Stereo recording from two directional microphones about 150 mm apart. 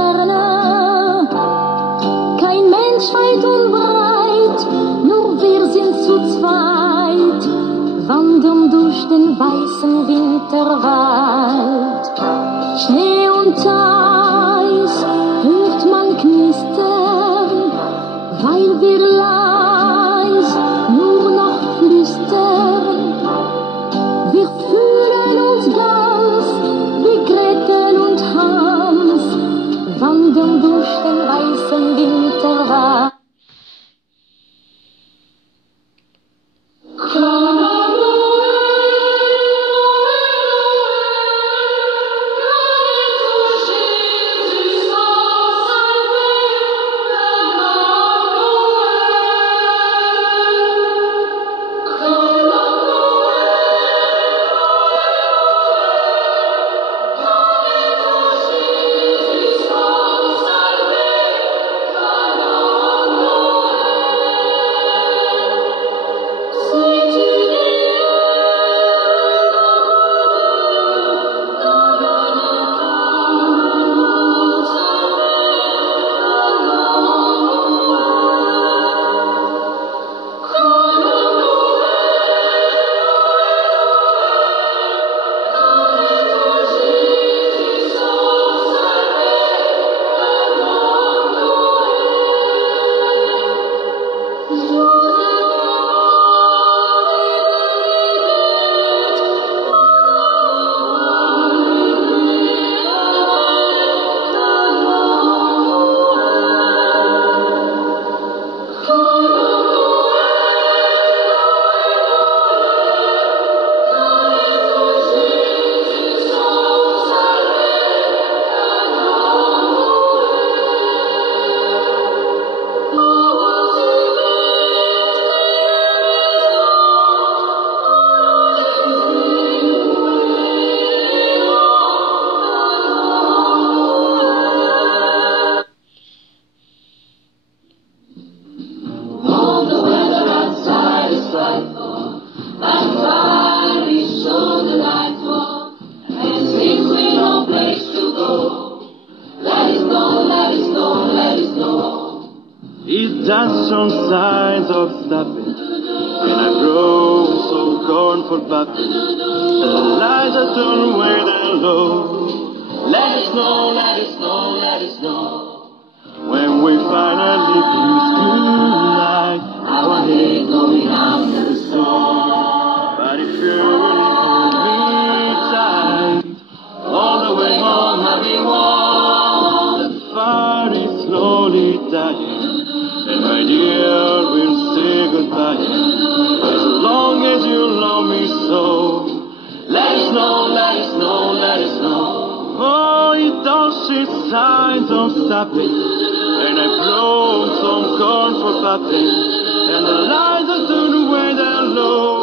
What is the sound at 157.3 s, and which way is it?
Music, 35° right (ahead or behind).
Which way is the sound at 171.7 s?
30° right (ahead or behind).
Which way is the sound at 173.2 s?
55° right (ahead or behind).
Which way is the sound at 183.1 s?
35° right (ahead or behind).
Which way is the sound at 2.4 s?
30° right (ahead or behind).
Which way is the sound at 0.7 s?
30° right (ahead or behind).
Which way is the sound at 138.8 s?
35° right (ahead or behind).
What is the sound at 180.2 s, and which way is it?
Music, 35° right (ahead or behind).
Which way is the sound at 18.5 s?
30° right (ahead or behind).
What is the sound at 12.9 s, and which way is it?
Music, 35° right (ahead or behind).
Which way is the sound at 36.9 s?
30° right (ahead or behind).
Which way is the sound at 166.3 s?
35° right (ahead or behind).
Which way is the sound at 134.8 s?
30° right (ahead or behind).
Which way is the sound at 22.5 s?
30° right (ahead or behind).